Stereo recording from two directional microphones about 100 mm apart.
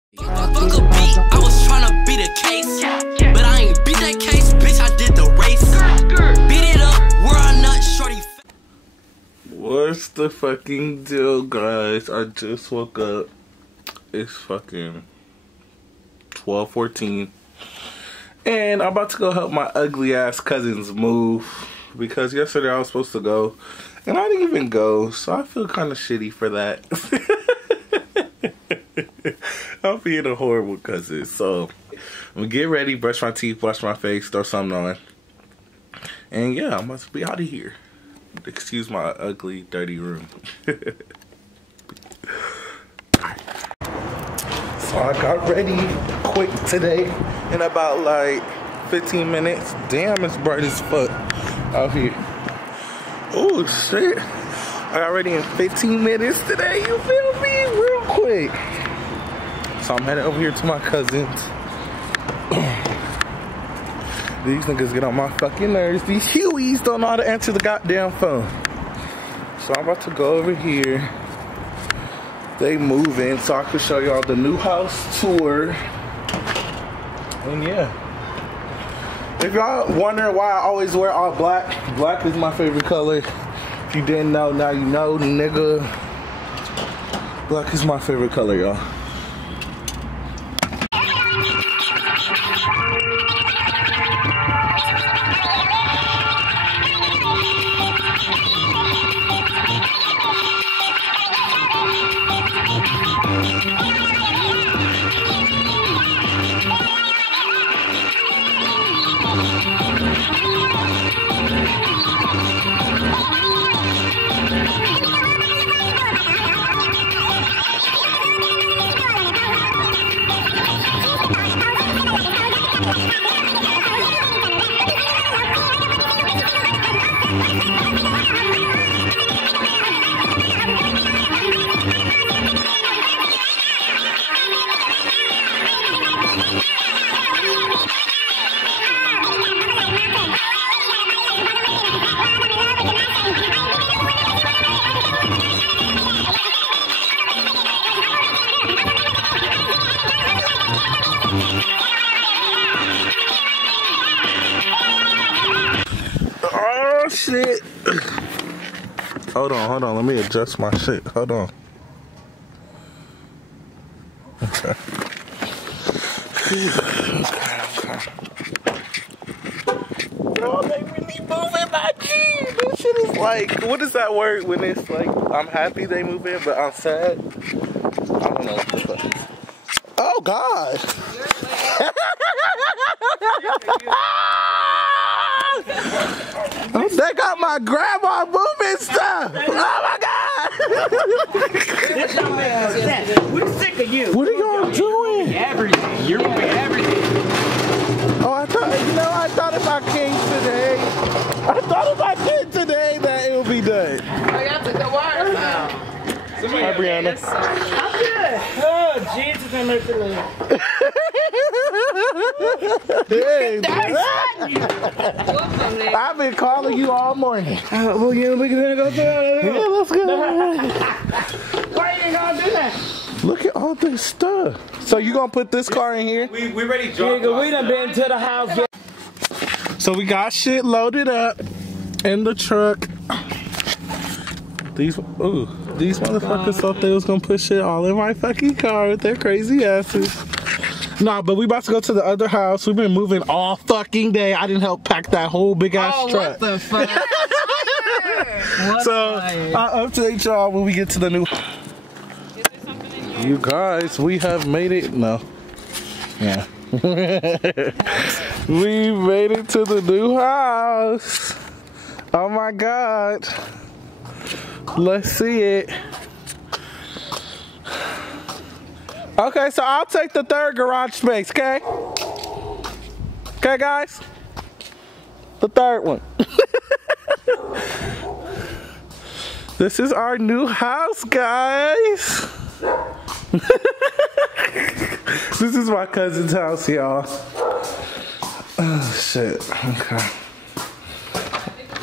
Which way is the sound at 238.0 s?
15° left (ahead or behind).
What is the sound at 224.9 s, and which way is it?
Speech, 50° left (ahead or behind).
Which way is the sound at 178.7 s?
55° left (ahead or behind).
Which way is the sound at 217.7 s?
30° right (ahead or behind).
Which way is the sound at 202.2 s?
55° left (ahead or behind).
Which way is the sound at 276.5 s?
25° left (ahead or behind).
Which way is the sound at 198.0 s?
35° left (ahead or behind).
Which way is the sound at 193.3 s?
30° left (ahead or behind).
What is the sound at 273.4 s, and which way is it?
Speech, 5° left (ahead or behind).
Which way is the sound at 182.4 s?
Centre (ahead or behind).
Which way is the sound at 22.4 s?
10° left (ahead or behind).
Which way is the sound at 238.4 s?
5° right (ahead or behind).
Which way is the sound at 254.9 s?
Centre (ahead or behind).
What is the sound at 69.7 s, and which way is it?
Speech, 20° left (ahead or behind).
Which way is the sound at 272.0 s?
20° left (ahead or behind).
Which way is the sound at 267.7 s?
Centre (ahead or behind).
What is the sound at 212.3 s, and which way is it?
Snicker, 30° left (ahead or behind).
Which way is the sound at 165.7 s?
35° left (ahead or behind).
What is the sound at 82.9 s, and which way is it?
Speech, 35° left (ahead or behind).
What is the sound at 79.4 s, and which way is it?
Speech, 10° left (ahead or behind).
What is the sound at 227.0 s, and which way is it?
A man's voice, 45° right (ahead or behind).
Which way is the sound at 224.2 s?
50° left (ahead or behind).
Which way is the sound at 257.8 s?
5° right (ahead or behind).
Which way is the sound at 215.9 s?
35° left (ahead or behind).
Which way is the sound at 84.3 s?
30° left (ahead or behind).